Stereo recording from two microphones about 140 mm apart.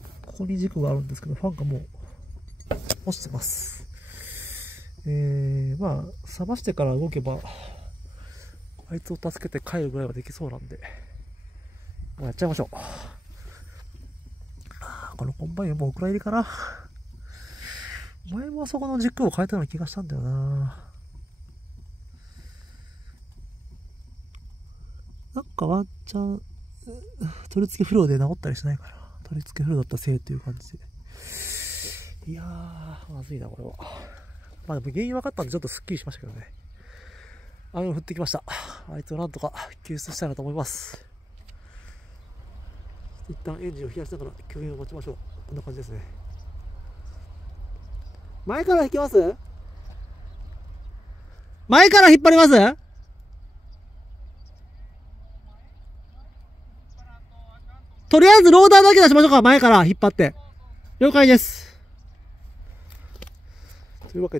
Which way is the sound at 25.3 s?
50° right (ahead or behind).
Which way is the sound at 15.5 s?
15° right (ahead or behind).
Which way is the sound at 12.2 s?
25° right (ahead or behind).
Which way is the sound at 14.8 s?
10° right (ahead or behind).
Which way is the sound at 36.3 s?
5° right (ahead or behind).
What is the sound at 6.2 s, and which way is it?
Speech, 25° right (ahead or behind).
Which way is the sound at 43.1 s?
5° left (ahead or behind).